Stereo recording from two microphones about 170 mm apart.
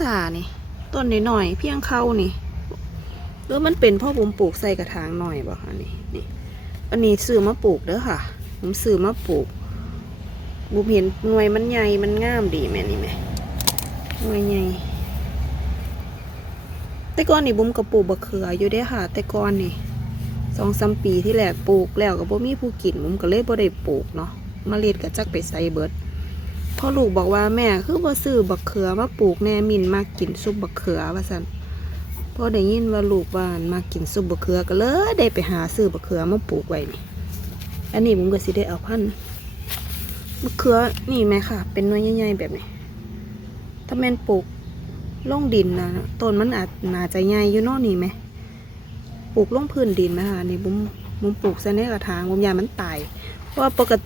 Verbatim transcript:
ตานี่ต้นหน่อยๆเพียงเข้านี่หรือมันเป็นเพราะผมปลูกใส่กระถางหน่อยบ่คะนี่นี่อันนี้ซื้อมาปลูกเด้อค่ะผมซื้อมาปลูกบุมเห็นหน่วยมันใหญ่มันงามดีแม่นี่แม่หน่วยใหญ่แต่ก่อนนี่บุมก็ปลูกบะเขืออยู่เด้อค่ะแต่ก่อนนี่สองสามปีที่แล้วปลูกแล้วก็บ่มีผู้กินบุมก็เลยบ่ได้ปลูกเนาะเมล็ดก็จักไปใส่เบิดพ่อลูกบอกว่าแม่คือบ่ซื้อบักเขือมาปลูกแน่มินมากกินซุปบักเขือว่าซั่นพอได้ยินว่าลูกบ้านมากินซุปบักเขือก็เลยได้ไปหาซื้อบักเขือมาปลูกไว้นี่อันนี้ผมก็สิได้เอาพันธุ์บักเขือนี่ไหมค่ะเป็นน้อยใหญ่ๆแบบนี้ถ้าแม่นปลูกลงดินนะต้นมันอาจน่าจะใหญ่อยู่นอกนี่ไหมปลูกลงพื้นดินไหมคะนี่ผมผมปลูกใส่ในกระถางผมยามันตายเพราะว่าปก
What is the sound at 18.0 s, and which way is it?
Speech, 20° right (ahead or behind).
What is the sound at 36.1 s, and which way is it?
Speech, 20° right (ahead or behind).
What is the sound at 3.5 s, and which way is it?
A woman's voice, 25° right (ahead or behind).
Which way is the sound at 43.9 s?
15° right (ahead or behind).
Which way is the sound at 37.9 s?
15° right (ahead or behind).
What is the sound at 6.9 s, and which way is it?
Speech, 20° right (ahead or behind).